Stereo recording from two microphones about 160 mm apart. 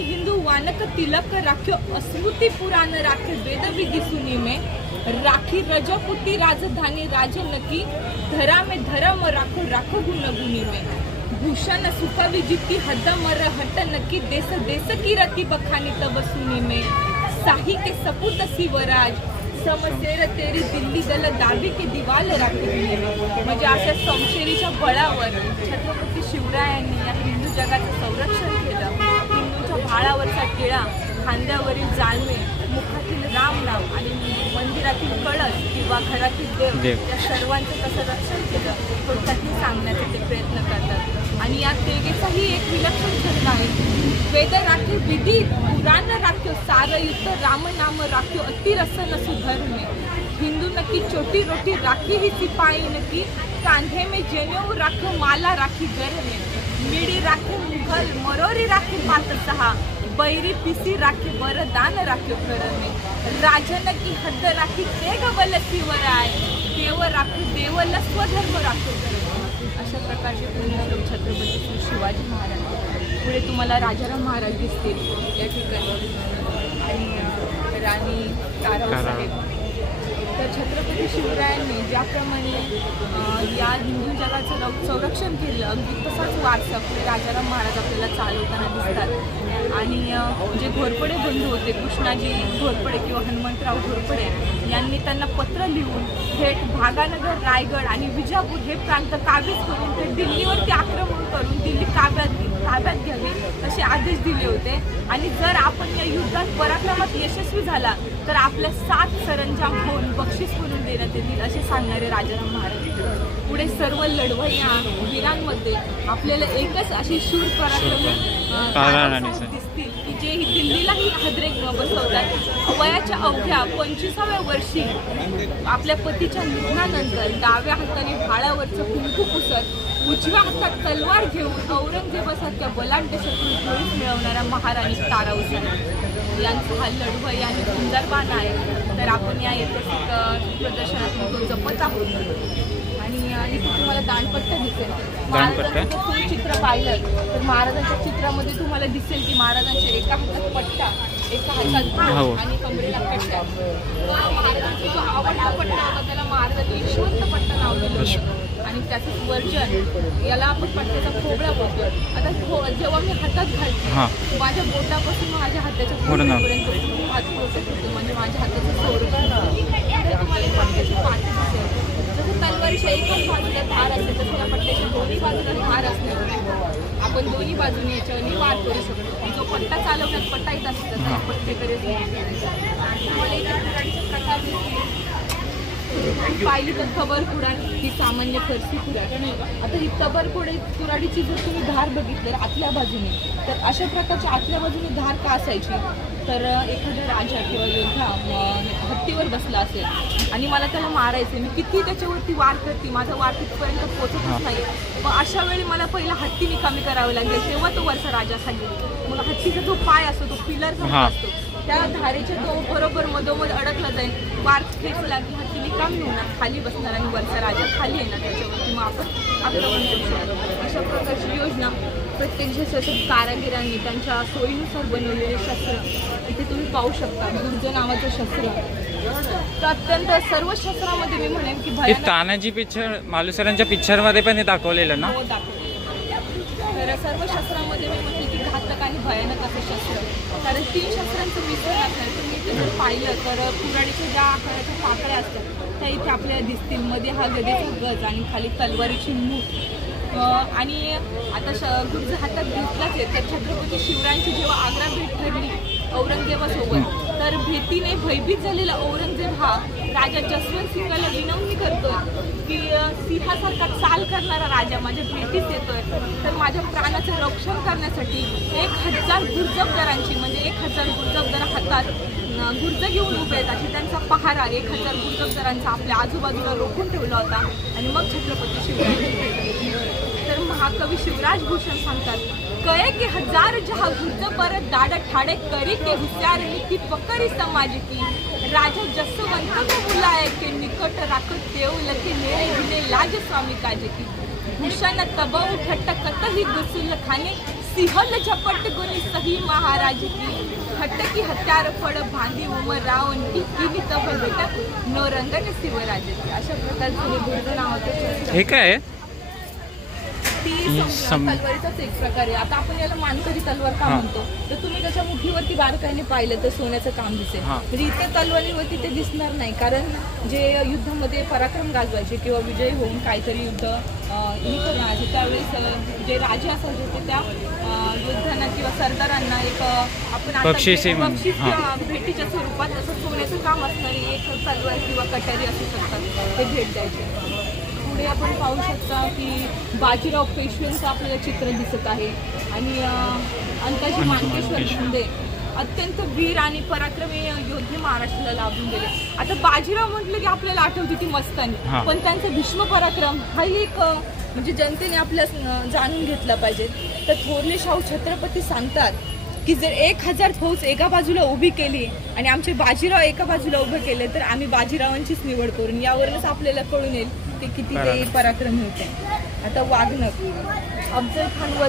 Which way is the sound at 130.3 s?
30° left (ahead or behind).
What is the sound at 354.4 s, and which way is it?
A woman's voice, 60° left (ahead or behind).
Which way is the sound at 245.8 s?
45° right (ahead or behind).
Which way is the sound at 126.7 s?
15° left (ahead or behind).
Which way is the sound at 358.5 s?
50° left (ahead or behind).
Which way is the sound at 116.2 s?
30° left (ahead or behind).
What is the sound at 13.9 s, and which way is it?
Speech, 50° left (ahead or behind).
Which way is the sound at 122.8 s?
Centre (ahead or behind).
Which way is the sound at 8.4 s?
45° left (ahead or behind).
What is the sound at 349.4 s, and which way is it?
Speech, 10° left (ahead or behind).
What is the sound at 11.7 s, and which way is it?
Speech, 60° left (ahead or behind).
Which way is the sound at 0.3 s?
50° left (ahead or behind).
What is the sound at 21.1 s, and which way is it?
Speech, 55° left (ahead or behind).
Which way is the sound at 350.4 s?
25° left (ahead or behind).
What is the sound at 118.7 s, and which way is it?
Speech, 5° left (ahead or behind).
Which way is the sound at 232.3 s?
10° right (ahead or behind).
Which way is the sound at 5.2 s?
40° left (ahead or behind).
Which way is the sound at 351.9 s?
40° left (ahead or behind).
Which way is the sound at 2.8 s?
55° left (ahead or behind).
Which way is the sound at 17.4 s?
50° left (ahead or behind).